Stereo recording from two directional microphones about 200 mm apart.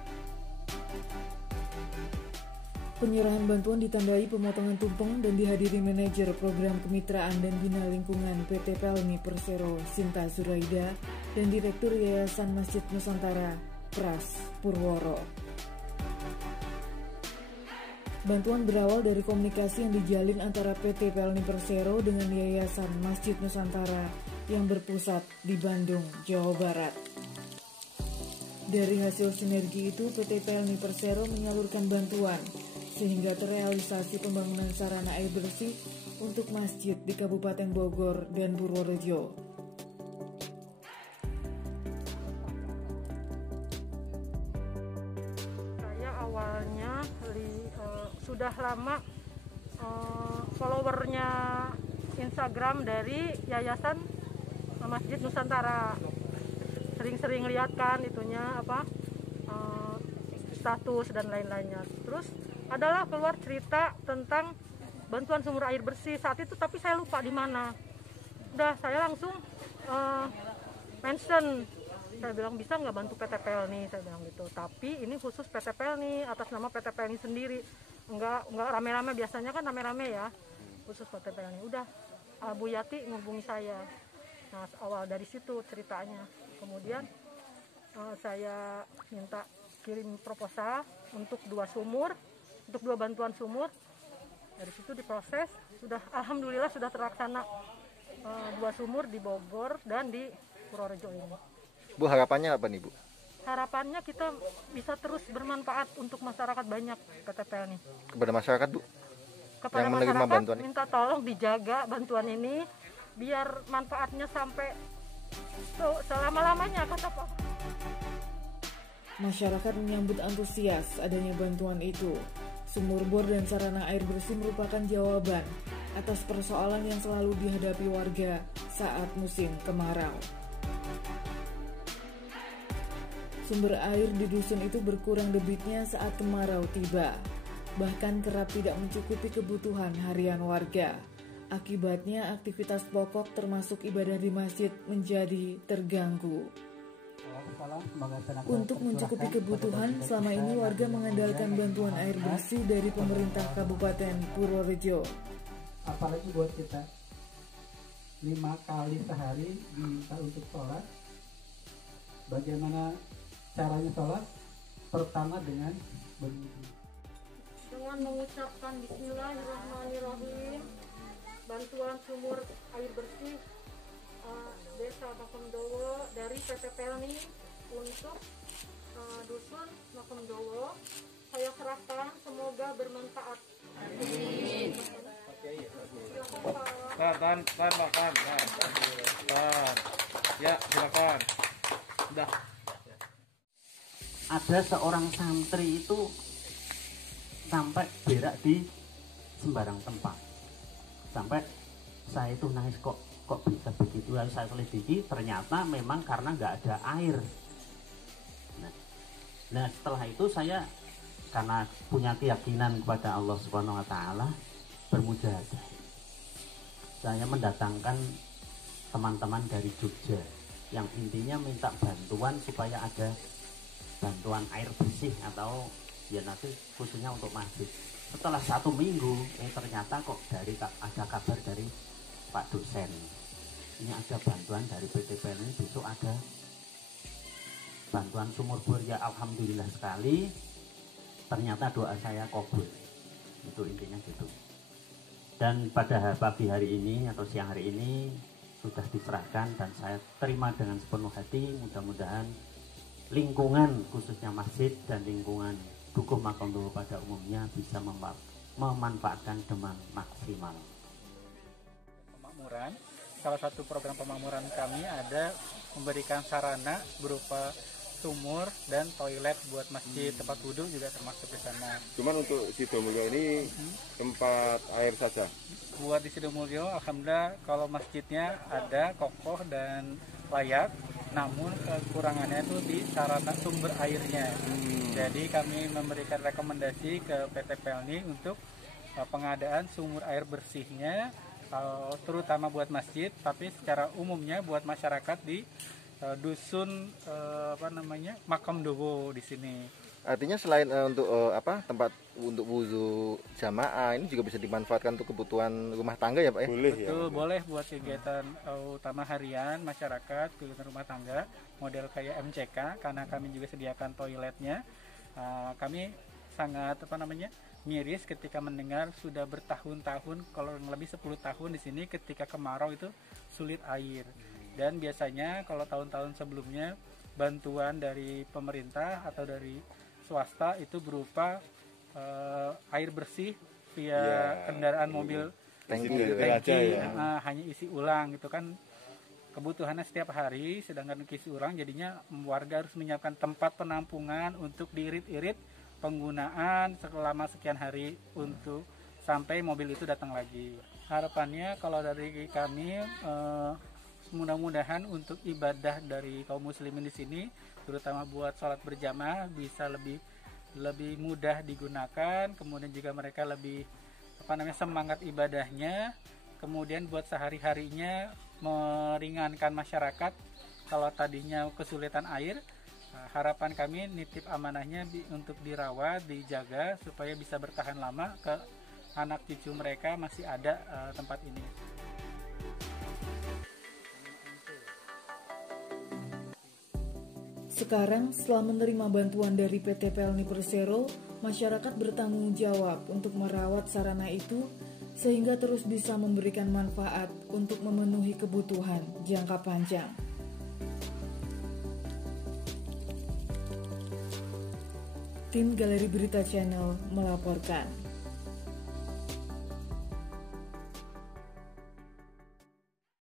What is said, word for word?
Penyerahan bantuan ditandai pemotongan tumpeng dan dihadiri manajer program kemitraan dan bina lingkungan P T Pelni Persero Sinta Suraida dan Direktur Yayasan Masjid Nusantara Pras Purworo. Bantuan berawal dari komunikasi yang dijalin antara P T Pelni Persero dengan Yayasan Masjid Nusantara yang berpusat di Bandung, Jawa Barat. Dari hasil sinergi itu, P T Pelni Persero menyalurkan bantuan sehingga terrealisasi pembangunan sarana air bersih untuk masjid di Kabupaten Bogor dan Purworejo. Saya awalnya li, uh, sudah lama uh, followernya Instagram dari Yayasan Masjid Nusantara. Sering-sering lihat kan itunya apa uh, status dan lain-lainnya. Terus adalah keluar cerita tentang bantuan sumur air bersih saat itu, tapi saya lupa di mana. Udah saya langsung uh, mention, saya bilang bisa nggak bantu P T Pelni, saya bilang gitu. Tapi ini khusus P T Pelni, atas nama P T Pelni sendiri, nggak nggak rame-rame, biasanya kan rame-rame ya, khusus P T Pelni. Udah uh, Bu Yati ngubungi saya. Nah awal dari situ ceritanya. Kemudian uh, saya minta kirim proposal untuk dua sumur. Untuk dua bantuan sumur, dari situ diproses, sudah alhamdulillah sudah terlaksana uh, dua sumur di Bogor dan di Purworejo ini. Bu, harapannya apa nih Bu? Harapannya kita bisa terus bermanfaat untuk masyarakat banyak P T Pelni. Kepada masyarakat Bu? Kepada yang menerima masyarakat bantuan ini? Minta tolong dijaga bantuan ini biar manfaatnya sampai selama-lamanya kata Pak. Masyarakat menyambut antusias adanya bantuan itu. Sumur bor dan sarana air bersih merupakan jawaban atas persoalan yang selalu dihadapi warga saat musim kemarau. Sumber air di dusun itu berkurang debitnya saat kemarau tiba, bahkan kerap tidak mencukupi kebutuhan harian warga. Akibatnya aktivitas pokok termasuk ibadah di masjid menjadi terganggu. Untuk mencukupi kebutuhan, selama ini warga mengandalkan bantuan air bersih dari pemerintah Kabupaten Purworejo. Apalagi buat kita, lima kali sehari diminta untuk sholat. Bagaimana caranya sholat? Pertama dengan berwudu. Dengan mengucapkan Bismillahirrahmanirrahim, bantuan sumur air bersih Uh, Desa Makomdowo dari P T Pelni untuk uh, dusun Makomdowo saya serahkan, semoga bermanfaat. Amin. Tahan, tahan, tahan, tahan. Ya, silakan. Udah. Ada seorang santri itu sampai berak di sembarang tempat, sampai saya itu nangis, kok kok bisa begitu. Lalu saya selidiki, ternyata memang karena nggak ada air Nah, nah setelah itu saya karena punya keyakinan kepada Allah Subhanahu wa taala, bermujahadah. Saya mendatangkan teman-teman dari Jogja yang intinya minta bantuan supaya ada bantuan air bersih atau ya nanti khususnya untuk masjid. Setelah satu minggu, eh ternyata kok dari ada kabar dari Pak dosen, ini ada bantuan dari P T P L N, besok ada bantuan sumur bor. Ya alhamdulillah sekali, ternyata doa saya kabul. Itu intinya gitu. Dan pada pagi hari ini atau siang hari ini sudah diserahkan dan saya terima dengan sepenuh hati. Mudah-mudahan lingkungan khususnya masjid dan lingkungan Dukuh Makondo pada umumnya bisa memanfaatkan dengan maksimal. Pemakmuran, salah satu program pemakmuran kami ada memberikan sarana berupa sumur dan toilet buat masjid, hmm. tempat wudhu juga termasuk di sana. Cuman untuk Sidomulyo ini hmm. tempat air saja? Buat di Sidomulyo, alhamdulillah kalau masjidnya ada kokoh dan layak, namun kekurangannya itu di sarana sumber airnya. Hmm. Jadi kami memberikan rekomendasi ke P T P L N I untuk uh, pengadaan sumur air bersihnya, uh, terutama buat masjid, tapi secara umumnya buat masyarakat di Uh, dusun uh, apa namanya Makam Dowo di sini. Artinya selain uh, untuk uh, apa tempat untuk wudhu jamaah, ini juga bisa dimanfaatkan untuk kebutuhan rumah tangga ya Pak ya? Boleh. Betul, ya, boleh buat kegiatan uh, utama harian masyarakat, kegiatan rumah tangga, model kayak M C K, karena kami juga sediakan toiletnya. Uh, kami sangat apa namanya miris ketika mendengar sudah bertahun-tahun, kalau lebih sepuluh tahun di sini ketika kemarau itu sulit air. Dan biasanya kalau tahun-tahun sebelumnya bantuan dari pemerintah atau dari swasta itu berupa uh, air bersih via ya, kendaraan mobil tangki, mobil tangki ya. uh, hanya isi ulang gitu kan, kebutuhannya setiap hari, sedangkan isi ulang jadinya warga harus menyiapkan tempat penampungan untuk diirit-irit penggunaan selama sekian hari untuk sampai mobil itu datang lagi. Harapannya kalau dari kami uh, mudah-mudahan untuk ibadah dari kaum muslimin di sini, terutama buat sholat berjamaah, bisa lebih lebih mudah digunakan. Kemudian juga mereka lebih apa namanya semangat ibadahnya. Kemudian buat sehari-harinya meringankan masyarakat. Kalau tadinya kesulitan air, harapan kami nitip amanahnya di, untuk dirawat, dijaga supaya bisa bertahan lama ke anak cucu mereka masih ada uh, tempat ini. Sekarang, setelah menerima bantuan dari P T P L N I Persero, masyarakat bertanggung jawab untuk merawat sarana itu sehingga terus bisa memberikan manfaat untuk memenuhi kebutuhan jangka panjang. Tim Galeri Berita Channel melaporkan.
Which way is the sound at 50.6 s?
Centre (ahead or behind).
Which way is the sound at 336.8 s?
10° right (ahead or behind).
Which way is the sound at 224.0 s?
10° right (ahead or behind).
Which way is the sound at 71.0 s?
5° left (ahead or behind).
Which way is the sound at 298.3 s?
5° right (ahead or behind).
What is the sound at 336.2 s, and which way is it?
Speech, 35° left (ahead or behind).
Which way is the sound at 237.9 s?
10° right (ahead or behind).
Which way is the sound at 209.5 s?
Centre (ahead or behind).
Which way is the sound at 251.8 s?
10° right (ahead or behind).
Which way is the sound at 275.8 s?
Centre (ahead or behind).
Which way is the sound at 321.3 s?
5° right (ahead or behind).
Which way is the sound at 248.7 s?
10° right (ahead or behind).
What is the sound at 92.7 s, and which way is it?
Speech, 5° left (ahead or behind).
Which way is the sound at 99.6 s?
5° left (ahead or behind).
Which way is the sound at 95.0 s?
5° left (ahead or behind).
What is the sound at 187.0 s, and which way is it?
Speech, 50° left (ahead or behind).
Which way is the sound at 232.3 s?
5° right (ahead or behind).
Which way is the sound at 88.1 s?
5° left (ahead or behind).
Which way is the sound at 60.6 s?
Centre (ahead or behind).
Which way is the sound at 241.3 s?
10° right (ahead or behind).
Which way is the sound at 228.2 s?
10° right (ahead or behind).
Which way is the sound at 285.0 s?
5° right (ahead or behind).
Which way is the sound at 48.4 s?
Centre (ahead or behind).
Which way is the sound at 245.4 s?
10° right (ahead or behind).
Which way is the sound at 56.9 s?
5° left (ahead or behind).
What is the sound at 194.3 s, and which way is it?
Speech, 5° right (ahead or behind).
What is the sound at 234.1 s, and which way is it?
Speech, 5° right (ahead or behind).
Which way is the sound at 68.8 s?
Centre (ahead or behind).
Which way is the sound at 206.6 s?
Centre (ahead or behind).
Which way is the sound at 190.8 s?
45° left (ahead or behind).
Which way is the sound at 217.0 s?
5° right (ahead or behind).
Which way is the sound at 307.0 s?
5° right (ahead or behind).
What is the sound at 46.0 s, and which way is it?
Music, centre (ahead or behind).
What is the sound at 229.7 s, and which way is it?
Speech, 10° right (ahead or behind).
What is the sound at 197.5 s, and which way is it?
Speech, 5° right (ahead or behind).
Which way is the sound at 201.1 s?
Centre (ahead or behind).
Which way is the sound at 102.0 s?
Centre (ahead or behind).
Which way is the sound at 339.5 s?
5° right (ahead or behind).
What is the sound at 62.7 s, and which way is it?
Speech, centre (ahead or behind).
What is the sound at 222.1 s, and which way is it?
Speech, 5° right (ahead or behind).